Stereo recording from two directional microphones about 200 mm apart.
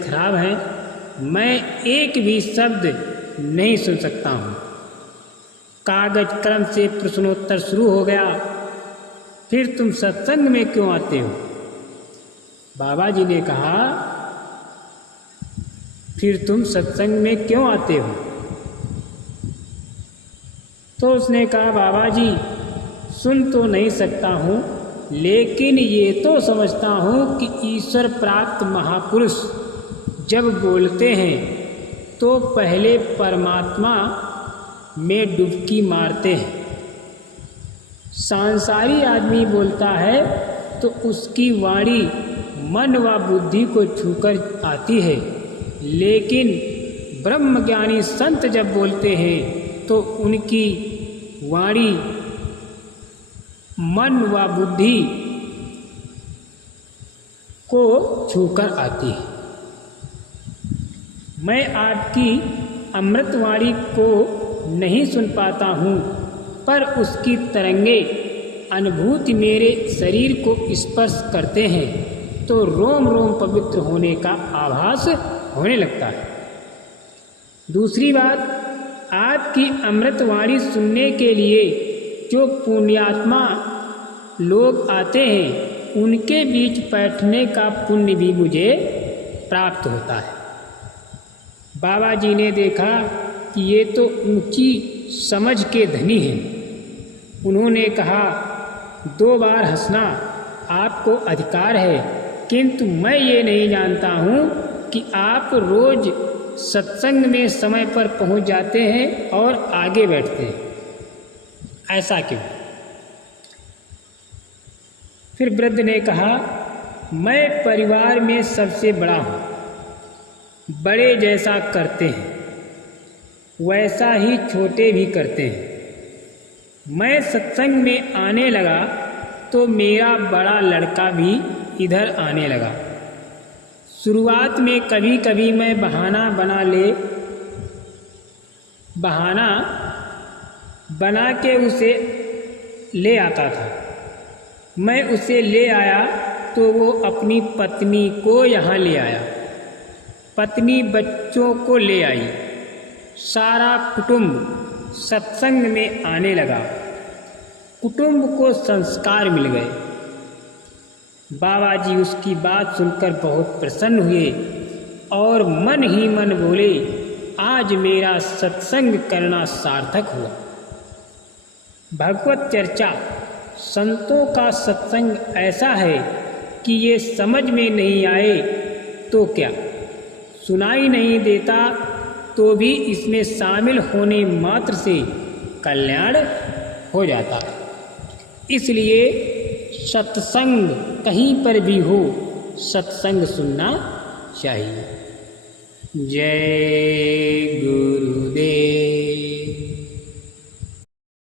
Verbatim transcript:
खराब है, मैं एक भी शब्द नहीं सुन सकता हूँ। कागज कलम से प्रश्नोत्तर शुरू हो गया। फिर तुम सत्संग में क्यों आते हो? बाबा जी ने कहा, फिर तुम सत्संग में क्यों आते हो? तो उसने कहा, बाबा जी सुन तो नहीं सकता हूँ, लेकिन ये तो समझता हूँ कि ईश्वर प्राप्त महापुरुष जब बोलते हैं तो पहले परमात्मा में डुबकी मारते हैं। सांसारी आदमी बोलता है तो उसकी वाणी मन व बुद्धि को छूकर आती है, लेकिन ब्रह्मज्ञानी संत जब बोलते हैं तो उनकी वाणी मन व बुद्धि को छूकर आती है। मैं आपकी अमृतवाणी को नहीं सुन पाता हूँ, पर उसकी तरंगे अनुभूति मेरे शरीर को स्पर्श करते हैं तो रोम रोम पवित्र होने का आभास होने लगता है। दूसरी बात, आपकी अमृतवाणी सुनने के लिए जो पुण्यात्मा लोग आते हैं उनके बीच बैठने का पुण्य भी मुझे प्राप्त होता है। बाबा जी ने देखा कि ये तो ऊंची समझ के धनी हैं। उन्होंने कहा, दो बार हंसना आपको अधिकार है, किंतु मैं ये नहीं जानता हूँ कि आप रोज़ सत्संग में समय पर पहुँच जाते हैं और आगे बैठते हैं, ऐसा क्यों? फिर वृद्ध ने कहा, मैं परिवार में सबसे बड़ा हूँ, बड़े जैसा करते हैं वैसा ही छोटे भी करते हैं। मैं सत्संग में आने लगा तो मेरा बड़ा लड़का भी इधर आने लगा। शुरुआत में कभी कभी मैं बहाना बना ले बहाना बना के उसे ले आता था। मैं उसे ले आया तो वो अपनी पत्नी को यहाँ ले आया, पत्नी बच्चों को ले आई, सारा कुटुंब सत्संग में आने लगा। कुटुंब को संस्कार मिल गए। बाबा जी उसकी बात सुनकर बहुत प्रसन्न हुए और मन ही मन बोले, आज मेरा सत्संग करना सार्थक हुआ। भगवत चर्चा, संतों का सत्संग ऐसा है कि ये समझ में नहीं आए तो क्या, सुनाई नहीं देता तो भी इसमें शामिल होने मात्र से कल्याण हो जाता। इसलिए सत्संग कहीं पर भी हो, सत्संग सुनना चाहिए। जय गुरुदेव।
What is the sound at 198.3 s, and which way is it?
A man's voice, 40° left (ahead or behind).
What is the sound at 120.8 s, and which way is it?
A man's voice, 45° left (ahead or behind).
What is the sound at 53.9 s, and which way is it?
A man's voice, 45° left (ahead or behind).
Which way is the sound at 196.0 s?
40° left (ahead or behind).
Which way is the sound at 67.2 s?
45° left (ahead or behind).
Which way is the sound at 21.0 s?
50° left (ahead or behind).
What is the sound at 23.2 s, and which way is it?
A man's voice, 45° left (ahead or behind).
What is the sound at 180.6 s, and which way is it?
A man's voice, 45° left (ahead or behind).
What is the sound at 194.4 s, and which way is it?
Mantra, 40° left (ahead or behind).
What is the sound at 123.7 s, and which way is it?
A man's voice, 45° left (ahead or behind).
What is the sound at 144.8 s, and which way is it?
A man's voice, 45° left (ahead or behind).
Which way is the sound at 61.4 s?
45° left (ahead or behind).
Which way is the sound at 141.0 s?
45° left (ahead or behind).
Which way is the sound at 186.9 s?
35° left (ahead or behind).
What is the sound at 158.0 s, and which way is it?
A man's voice, 45° left (ahead or behind).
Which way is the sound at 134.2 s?
45° left (ahead or behind).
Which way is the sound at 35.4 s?
45° left (ahead or behind).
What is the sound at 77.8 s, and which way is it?
A man's voice, 45° left (ahead or behind).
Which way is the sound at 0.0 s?
45° left (ahead or behind).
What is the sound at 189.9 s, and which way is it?
A man's voice, 45° left (ahead or behind).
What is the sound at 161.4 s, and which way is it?
A man's voice, 45° left (ahead or behind).